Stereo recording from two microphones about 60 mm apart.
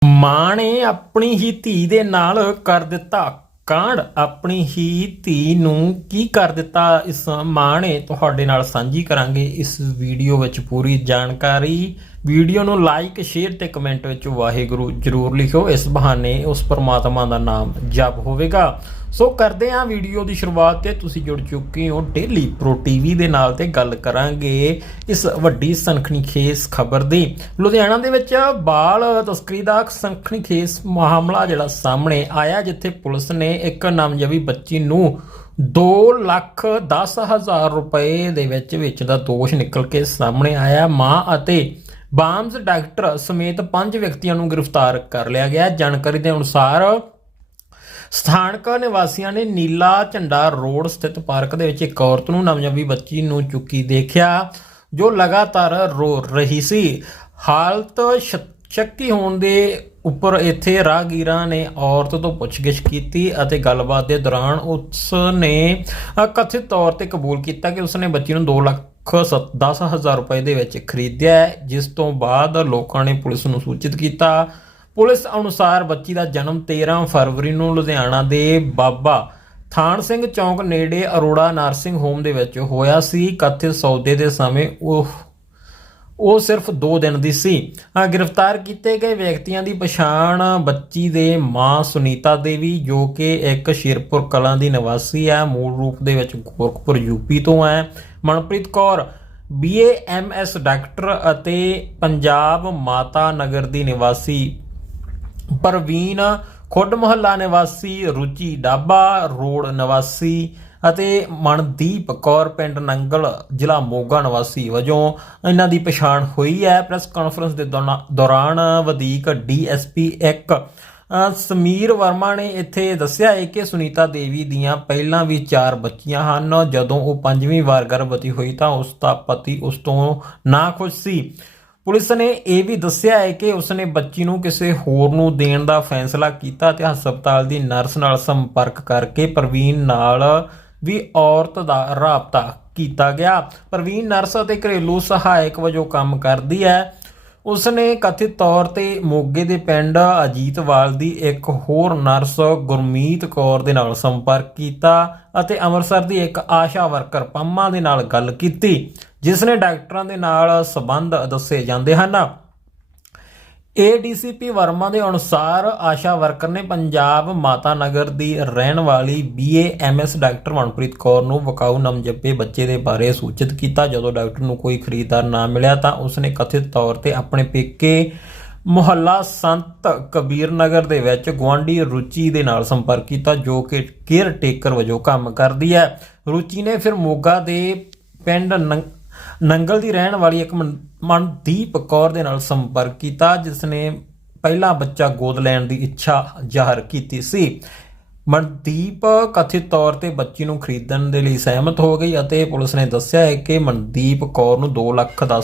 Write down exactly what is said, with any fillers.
ਮਾਂ ਨੇ ਆਪਣੀ ਹੀ ਧੀ ਦੇ ਨਾਲ ਕਰ ਦਿੱਤਾ ਕਾਂਡ। ਆਪਣੀ ਹੀ ਧੀ ਨੂੰ ਕੀ ਕਰ ਦਿੱਤਾ ਇਸ ਮਾਂ ਨੇ, ਤੁਹਾਡੇ ਨਾਲ ਸਾਂਝੀ ਕਰਾਂਗੇ ਇਸ ਵੀਡੀਓ ਵਿੱਚ ਪੂਰੀ ਜਾਣਕਾਰੀ। ਵੀਡੀਓ ਨੂੰ ਲਾਈਕ ਸ਼ੇਅਰ ਤੇ ਕਮੈਂਟ ਵਿੱਚ ਵਾਹਿਗੁਰੂ ਜ਼ਰੂਰ ਲਿਖਿਓ, ਇਸ ਬਹਾਨੇ ਉਸ ਪਰਮਾਤਮਾ ਦਾ ਨਾਮ ਜਪ ਹੋਵੇਗਾ। ਸੋ ਕਰਦੇ ਹਾਂ ਵੀਡੀਓ ਦੀ ਸ਼ੁਰੂਆਤ ਤੇ ਤੁਸੀਂ ਜੁੜ ਚੁੱਕੇ ਹੋ ਡੇਲੀ ਪ੍ਰੋ ਟੀਵੀ ਦੇ ਨਾਲ ਤੇ ਗੱਲ ਕਰਾਂਗੇ ਇਸ ਵੱਡੀ ਸਨਖਣੀਖੇਜ਼ ਖਬਰ ਦੀ। ਲੁਧਿਆਣਾ ਦੇ ਵਿੱਚ ਬਾਲ ਤਸਕਰੀ ਦਾ ਸਨਖਣੀਖੇਜ਼ ਮਾਮਲਾ ਜਿਹੜਾ ਸਾਹਮਣੇ ਆਇਆ, ਜਿੱਥੇ ਪੁਲਿਸ ਨੇ ਇੱਕ ਨਾਮਜ਼ਦਵੀ ਬੱਚੀ ਨੂੰ ਦੋ ਲੱਖ ਦਸ ਹਜ਼ਾਰ ਰੁਪਏ ਦੇ ਵਿੱਚ ਵੇਚਣ ਦਾ ਦੋਸ਼ ਨਿਕਲ ਕੇ ਸਾਹਮਣੇ ਆਇਆ। ਮਾਂ ਅਤੇ ਬਾਮਸ ਡਾਕਟਰ ਸਮੇਤ ਪੰਜ ਵਿਅਕਤੀਆਂ ਨੂੰ ਗ੍ਰਿਫਤਾਰ ਕਰ ਲਿਆ ਗਿਆ। ਜਾਣਕਾਰੀ ਦੇ ਅਨੁਸਾਰ ਸਥਾਨਕ ਨਿਵਾਸੀਆਂ ਨੇ ਨੀਲਾ ਝੰਡਾ ਰੋਡ ਸਥਿਤ ਪਾਰਕ ਦੇ ਵਿੱਚ ਇੱਕ ਔਰਤ ਨੂੰ ਨਵਜੰਮੀ ਬੱਚੀ ਨੂੰ ਚੁੱਕੀ ਦੇਖਿਆ, ਜੋ ਲਗਾਤਾਰ ਰੋ ਰਹੀ ਸੀ। ਹਾਲਤ ਸ਼ੱਕੀ ਹੋਣ ਦੇ ਉੱਪਰ ਇੱਥੇ ਰਾਹਗੀਰਾਂ ਨੇ ਔਰਤ ਤੋਂ ਪੁੱਛਗਿੱਛ ਕੀਤੀ ਅਤੇ ਗੱਲਬਾਤ ਦੇ ਦੌਰਾਨ ਉਸ ਨੇ ਕਥਿਤ ਤੌਰ ਤੇ ਕਬੂਲ ਕੀਤਾ ਕਿ ਉਸਨੇ ਬੱਚੀ ਨੂੰ ਦੋ ਲੱਖ ਦਸ ਹਜ਼ਾਰ ਰੁਪਏ ਦੇ ਵਿੱਚ ਖਰੀਦਿਆ, ਜਿਸ ਤੋਂ ਬਾਅਦ ਲੋਕਾਂ ਨੇ ਪੁਲਿਸ ਨੂੰ ਸੂਚਿਤ ਕੀਤਾ। ਪੁਲਿਸ ਅਨੁਸਾਰ ਬੱਚੀ ਦਾ ਜਨਮ ਤੇਰਾਂ ਫਰਵਰੀ ਨੂੰ ਲੁਧਿਆਣਾ ਦੇ ਬਾਬਾ ਥਾਨ ਸਿੰਘ ਚੌਂਕ ਨੇੜੇ ਅਰੋੜਾ ਨਰਸਿੰਗ ਹੋਮ ਦੇ ਵਿੱਚ ਹੋਇਆ ਸੀ। ਕਥਿਤ ਸੌਦੇ ਦੇ ਸਮੇਂ ਉਹ ਉਹ ਸਿਰਫ ਦੋ ਦਿਨ ਦੀ ਸੀ। ਗ੍ਰਿਫਤਾਰ ਕੀਤੇ ਗਏ ਵਿਅਕਤੀਆਂ ਦੀ ਪਛਾਣ ਬੱਚੀ ਦੇ ਮਾਂ ਸੁਨੀਤਾ ਦੇਵੀ, ਜੋ ਕਿ ਇੱਕ ਸ਼ੇਰਪੁਰ ਕਲਾਂ ਦੀ ਨਿਵਾਸੀ ਹੈ, ਮੂਲ ਰੂਪ ਦੇ ਵਿੱਚ ਗੋਰਖਪੁਰ ਯੂਪੀ ਤੋਂ ਹੈ, Manpreet Kaur B A M S doctor ਅਤੇ ਪੰਜਾਬ ਮਾਤਾ ਨਗਰ ਦੀ ਨਿਵਾਸੀ ਪ੍ਰਵੀਨ ਖੁੱਡ ਮੁਹੱਲਾ ਨਿਵਾਸੀ, ਰੁਚੀ ਡਾਬਾ ਰੋਡ ਨਿਵਾਸੀ ਅਤੇ ਮਨਦੀਪ ਕੌਰ ਪਿੰਡ ਨੰਗਲ ਜ਼ਿਲ੍ਹਾ ਮੋਗਾ ਨਿਵਾਸੀ ਵਜੋਂ ਇਹਨਾਂ ਦੀ ਪਛਾਣ ਹੋਈ ਹੈ। ਪ੍ਰੈਸ ਕਾਨਫਰੰਸ ਦੇ ਦੌਰਾਨ ਵਧੀਕ ਡੀ ਐਸ ਪੀ ਇੱਕ ਸਮੀਰ ਵਰਮਾ ਨੇ ਇੱਥੇ ਦੱਸਿਆ ਹੈ ਕਿ ਸੁਨੀਤਾ ਦੇਵੀ ਦੀਆਂ ਪਹਿਲਾਂ ਵੀ ਚਾਰ ਬੱਚੀਆਂ ਹਨ। ਜਦੋਂ ਉਹ ਪੰਜਵੀਂ ਵਾਰ ਗਰਭਵਤੀ ਹੋਈ ਤਾਂ ਉਸ ਦਾ ਪਤੀ ਉਸ ਤੋਂ ਨਾਖੁਸ਼ ਸੀ। ਪੁਲਿਸ ਨੇ ਇਹ ਵੀ ਦੱਸਿਆ ਹੈ ਕਿ ਉਸਨੇ ਬੱਚੀ ਨੂੰ ਕਿਸੇ ਹੋਰ ਨੂੰ ਦੇਣ ਦਾ ਫੈਸਲਾ ਕੀਤਾ ਤੇ ਹਸਪਤਾਲ ਦੀ ਨਰਸ ਨਾਲ ਸੰਪਰਕ ਕਰਕੇ ਪ੍ਰਵੀਨ ਨਾਲ ਵੀ ਔਰਤ ਦਾ ਰਾਬਤਾ ਕੀਤਾ ਗਿਆ। ਪ੍ਰਵੀਨ ਨਰਸ ਅਤੇ ਘਰੇਲੂ ਸਹਾਇਕ ਵਜੋਂ ਕੰਮ ਕਰਦੀ ਹੈ। ਉਸਨੇ ਕਥਿਤ ਤੌਰ ਤੇ ਮੋਗੇ ਦੇ ਪਿੰਡ ਅਜੀਤਵਾਲ ਦੀ ਇੱਕ ਹੋਰ ਨਰਸ ਗੁਰਮੀਤ ਕੌਰ ਦੇ ਨਾਲ ਸੰਪਰਕ ਕੀਤਾ ਅਤੇ ਅੰਮ੍ਰਿਤਸਰ ਦੀ ਇੱਕ ਆਸ਼ਾ ਵਰਕਰ ਪੰਮਾ ਦੇ ਨਾਲ ਗੱਲ ਕੀਤੀ, ਜਿਸ ਨੇ ਡਾਕਟਰਾਂ ਦੇ ਨਾਲ ਸੰਬੰਧ ਦੱਸੇ ਜਾਂਦੇ ਹਨ। ਏ ਡੀ ਸੀ ਪੀ ਵਰਮਾ ਦੇ ਅਨੁਸਾਰ ਆਸ਼ਾ ਵਰਕਰ ਨੇ ਪੰਜਾਬ ਮਾਤਾ ਨਗਰ ਦੀ ਰਹਿਣ ਵਾਲੀ B A M S doctor Manpreet Kaur ਨੂੰ ਵਿਕਾਊ ਨਵਜੰਮੇ ਬੱਚੇ ਦੇ ਬਾਰੇ ਸੂਚਿਤ ਕੀਤਾ। ਜਦੋਂ ਡਾਕਟਰ ਨੂੰ ਕੋਈ ਖਰੀਦਦਾਰ ਨਾ ਮਿਲਿਆ ਤਾਂ ਉਸਨੇ ਕਥਿਤ ਤੌਰ ਤੇ ਆਪਣੇ ਪੇਕੇ ਮੁਹੱਲਾ ਸੰਤ ਕਬੀਰ ਨਗਰ ਦੇ ਵਿੱਚ ਗੁਆਂਢੀ ਰੁਚੀ ਦੇ ਨਾਲ ਸੰਪਰਕ ਕੀਤਾ, ਜੋ ਕਿ ਕੇਅਰ ਟੇਕਰ ਵਜੋਂ ਕੰਮ ਕਰਦੀ ਹੈ। ਰੁਚੀ ਨੇ ਫਿਰ ਮੋਗਾ ਦੇ ਪਿੰਡ ਨੰਗਲ ਦੀ ਰਹਿਣ ਵਾਲੀ ਇੱਕ ਮਨਦੀਪ ਕੌਰ ਦੇ ਨਾਲ ਸੰਪਰਕ ਕੀਤਾ, ਜਿਸ ਨੇ ਪਹਿਲਾ ਬੱਚਾ ਗੋਦ ਲੈਣ ਦੀ ਇੱਛਾ ਜ਼ਾਹਰ ਕੀਤੀ ਸੀ। ਮਨਦੀਪ ਕਥਿਤ ਤੌਰ ਤੇ ਬੱਚੀ ਨੂੰ ਖਰੀਦਣ ਦੇ ਲਈ ਸਹਿਮਤ ਹੋ ਗਈ ਅਤੇ ਪੁਲਿਸ ਨੇ ਦੱਸਿਆ ਹੈ ਕਿ ਮਨਦੀਪ ਕੌਰ ਨੂੰ ਦੋ ਲੱਖ ਦਸ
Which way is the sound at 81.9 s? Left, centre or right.
Right.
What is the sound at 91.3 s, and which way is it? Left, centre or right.
Speech, right.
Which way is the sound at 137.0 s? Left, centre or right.
Right.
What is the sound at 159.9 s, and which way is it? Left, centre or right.
Speech, right.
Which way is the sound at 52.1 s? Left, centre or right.
Right.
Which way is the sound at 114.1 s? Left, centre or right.
Right.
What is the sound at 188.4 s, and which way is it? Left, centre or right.
Speech, right.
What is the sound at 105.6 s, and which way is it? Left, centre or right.
Speech, right.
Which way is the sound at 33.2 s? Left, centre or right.
Right.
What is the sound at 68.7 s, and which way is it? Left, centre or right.
Speech, right.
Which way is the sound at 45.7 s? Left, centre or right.
Right.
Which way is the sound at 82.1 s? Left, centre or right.
Right.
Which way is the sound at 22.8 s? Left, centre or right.
Right.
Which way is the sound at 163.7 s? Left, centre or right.
Right.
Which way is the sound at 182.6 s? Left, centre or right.
Right.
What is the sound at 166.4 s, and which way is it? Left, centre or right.
Speech, right.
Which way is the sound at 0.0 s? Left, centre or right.
Right.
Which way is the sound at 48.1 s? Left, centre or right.
Right.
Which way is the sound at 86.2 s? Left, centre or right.
Right.